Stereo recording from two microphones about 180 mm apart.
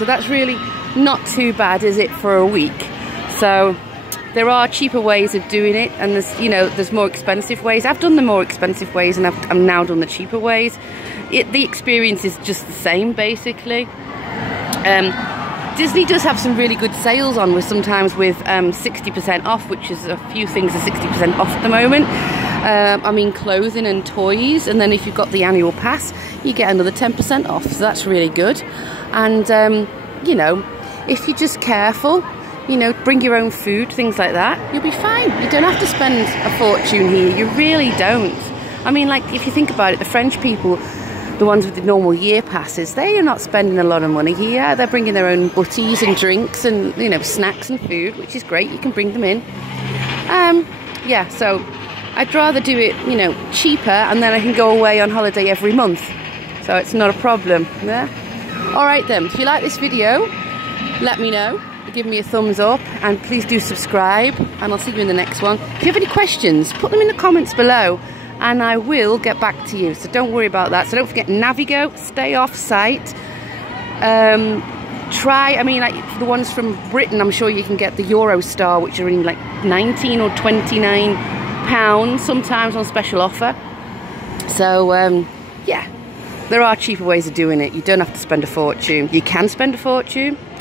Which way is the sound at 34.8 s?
25° right (ahead or behind).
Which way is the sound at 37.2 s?
10° right (ahead or behind).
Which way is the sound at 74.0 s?
15° right (ahead or behind).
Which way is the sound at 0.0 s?
20° right (ahead or behind).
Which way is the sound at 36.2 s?
50° right (ahead or behind).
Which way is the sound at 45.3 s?
20° right (ahead or behind).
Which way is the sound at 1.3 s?
10° right (ahead or behind).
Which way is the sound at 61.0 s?
30° right (ahead or behind).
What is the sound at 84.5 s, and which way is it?
Speech, 25° right (ahead or behind).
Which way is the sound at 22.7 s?
15° right (ahead or behind).